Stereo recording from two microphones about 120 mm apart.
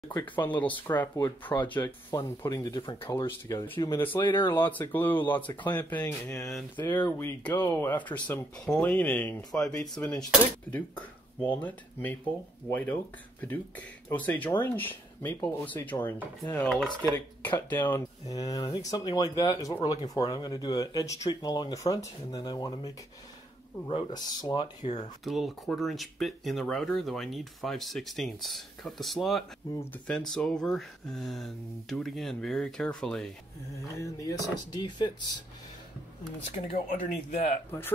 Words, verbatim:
Quick fun little scrap wood project, fun putting the different colors together. A few minutes later, lots of glue, lots of clamping, and there we go after some planing. five eighths of an inch thick. Padauk, walnut, maple, white oak, Padauk, Osage orange, maple, Osage orange. Now let's get it cut down, and I think something like that is what we're looking for. And I'm going to do an edge treatment along the front, and then I want to make route a slot here. The little quarter inch bit in the router, though I need five sixteenths. Cut the slot, move the fence over, and do it again very carefully. And the S S D fits. And it's going to go underneath that. But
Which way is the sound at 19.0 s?
35° left (ahead or behind).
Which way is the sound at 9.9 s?
10° left (ahead or behind).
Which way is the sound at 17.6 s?
15° left (ahead or behind).